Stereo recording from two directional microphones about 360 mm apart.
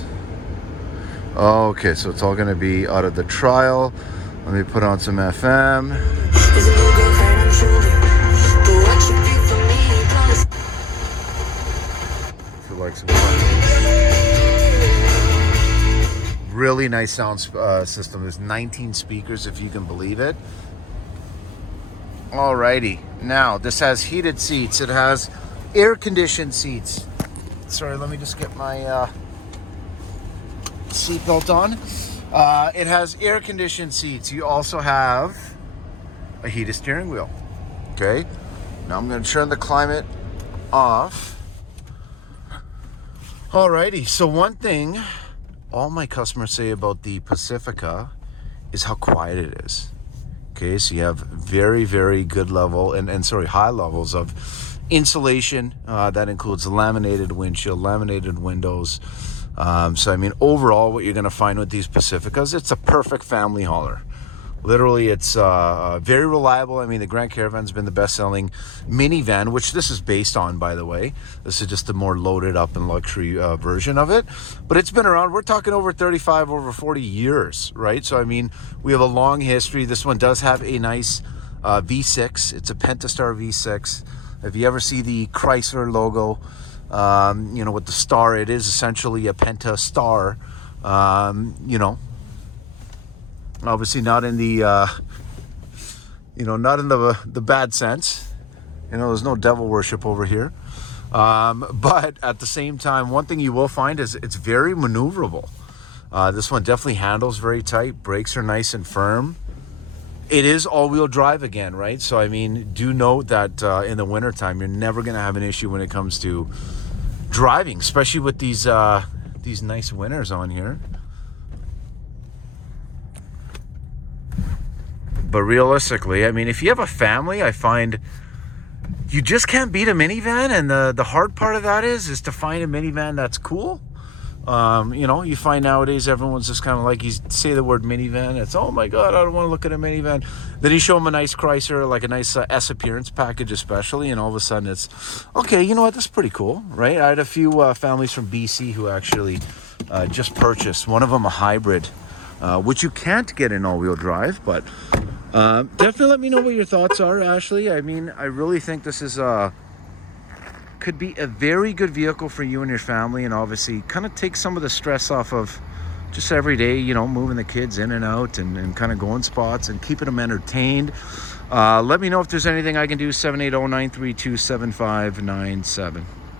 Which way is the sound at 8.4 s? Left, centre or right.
Centre.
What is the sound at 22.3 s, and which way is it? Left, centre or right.
Speech, centre.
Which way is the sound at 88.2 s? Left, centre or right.
Centre.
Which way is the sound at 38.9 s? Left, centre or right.
Centre.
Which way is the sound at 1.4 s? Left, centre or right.
Centre.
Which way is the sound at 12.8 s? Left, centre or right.
Centre.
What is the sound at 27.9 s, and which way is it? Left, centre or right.
Speech, centre.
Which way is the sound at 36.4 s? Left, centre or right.
Centre.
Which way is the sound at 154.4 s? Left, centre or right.
Centre.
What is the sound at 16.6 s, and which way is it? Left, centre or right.
Speech, centre.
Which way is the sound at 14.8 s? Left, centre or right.
Centre.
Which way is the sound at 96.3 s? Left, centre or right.
Centre.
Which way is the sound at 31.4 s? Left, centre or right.
Left.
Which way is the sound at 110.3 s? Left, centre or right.
Centre.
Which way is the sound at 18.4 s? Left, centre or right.
Centre.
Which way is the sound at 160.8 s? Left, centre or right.
Centre.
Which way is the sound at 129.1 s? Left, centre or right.
Centre.